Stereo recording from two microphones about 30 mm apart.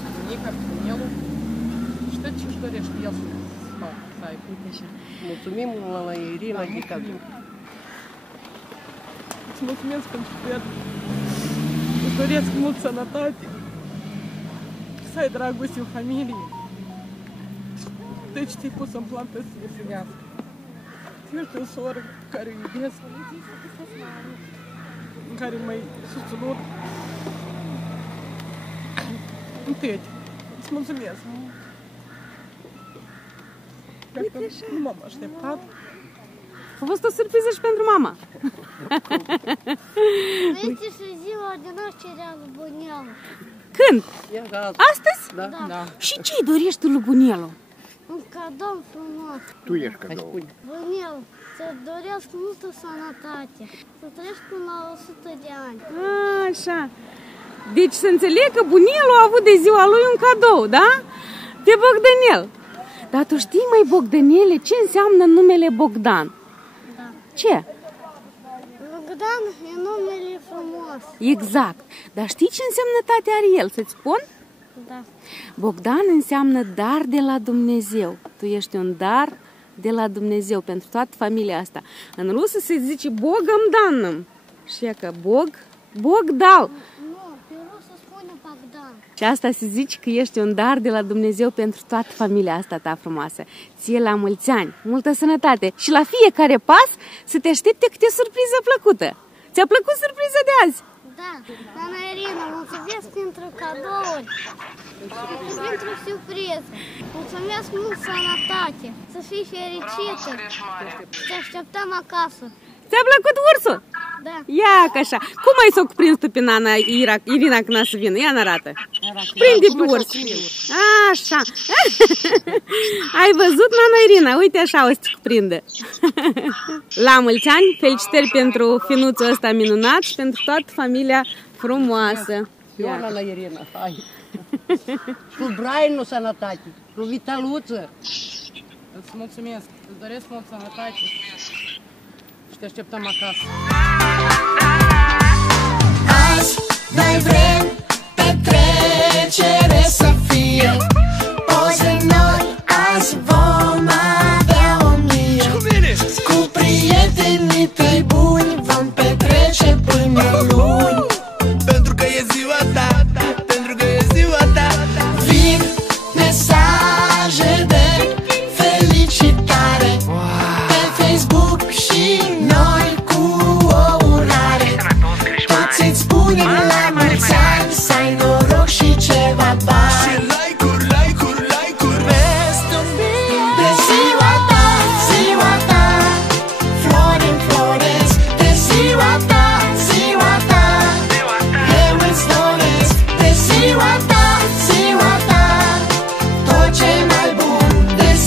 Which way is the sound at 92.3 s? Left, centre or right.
Right.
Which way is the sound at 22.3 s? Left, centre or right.
Centre.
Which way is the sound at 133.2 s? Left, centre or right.
Centre.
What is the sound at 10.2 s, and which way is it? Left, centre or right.
Speech, left.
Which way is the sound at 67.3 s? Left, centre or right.
Right.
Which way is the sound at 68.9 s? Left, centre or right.
Centre.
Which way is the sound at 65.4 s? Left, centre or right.
Right.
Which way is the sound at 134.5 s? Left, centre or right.
Centre.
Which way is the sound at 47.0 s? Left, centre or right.
Centre.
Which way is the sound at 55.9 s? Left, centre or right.
Centre.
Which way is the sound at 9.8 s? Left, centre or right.
Centre.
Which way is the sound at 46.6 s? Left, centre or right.
Right.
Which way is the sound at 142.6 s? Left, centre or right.
Left.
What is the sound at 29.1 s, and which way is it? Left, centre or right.
Insect, left.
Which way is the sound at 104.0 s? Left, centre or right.
Left.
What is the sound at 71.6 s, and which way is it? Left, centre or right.
Speech, centre.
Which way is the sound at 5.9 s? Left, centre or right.
Left.